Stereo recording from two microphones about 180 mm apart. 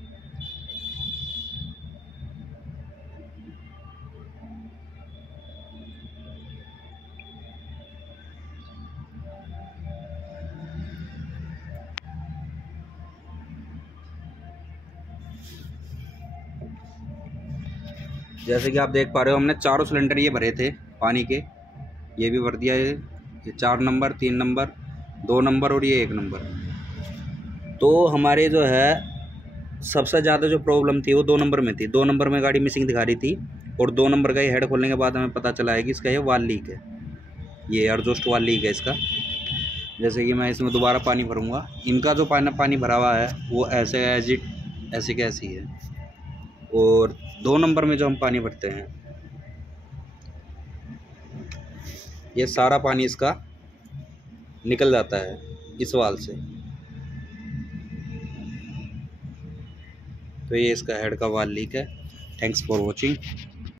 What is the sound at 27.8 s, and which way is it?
Speech, 10° right (ahead or behind).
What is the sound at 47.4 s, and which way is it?
Speech, centre (ahead or behind).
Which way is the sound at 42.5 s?
5° right (ahead or behind).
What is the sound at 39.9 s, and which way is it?
Speech, 15° right (ahead or behind).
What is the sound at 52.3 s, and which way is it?
Speech, 5° left (ahead or behind).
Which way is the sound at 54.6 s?
5° left (ahead or behind).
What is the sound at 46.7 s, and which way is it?
Speech, 15° right (ahead or behind).